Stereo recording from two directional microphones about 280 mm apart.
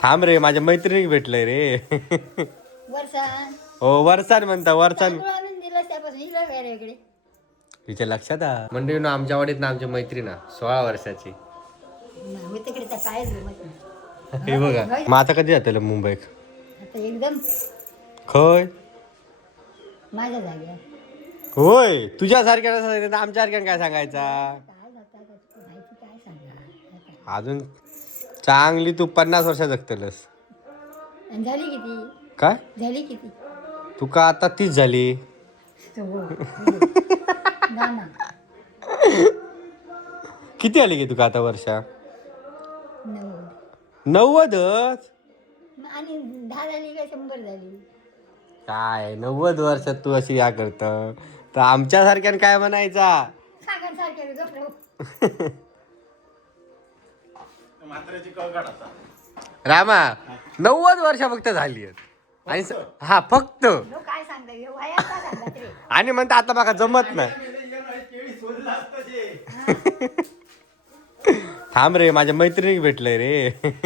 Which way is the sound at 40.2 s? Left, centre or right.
Centre.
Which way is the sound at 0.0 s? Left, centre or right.
Centre.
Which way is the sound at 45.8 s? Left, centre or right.
Centre.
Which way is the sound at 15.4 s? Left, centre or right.
Left.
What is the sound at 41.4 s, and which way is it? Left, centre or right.
Speech, centre.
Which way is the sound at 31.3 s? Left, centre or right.
Centre.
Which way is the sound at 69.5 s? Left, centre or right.
Centre.